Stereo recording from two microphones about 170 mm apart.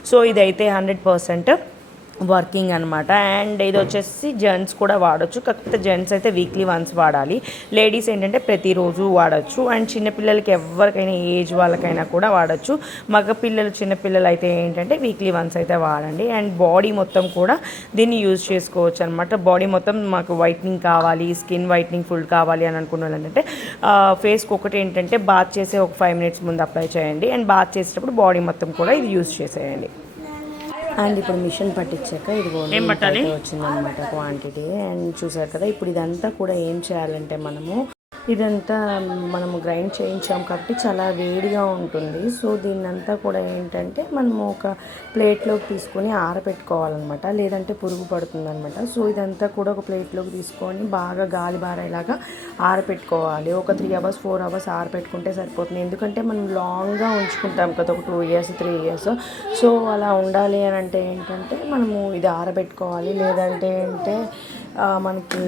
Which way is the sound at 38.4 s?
20° left (ahead or behind).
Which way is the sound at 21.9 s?
5° left (ahead or behind).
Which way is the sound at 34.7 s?
15° left (ahead or behind).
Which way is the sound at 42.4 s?
5° left (ahead or behind).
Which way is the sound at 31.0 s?
10° left (ahead or behind).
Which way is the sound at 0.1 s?
Centre (ahead or behind).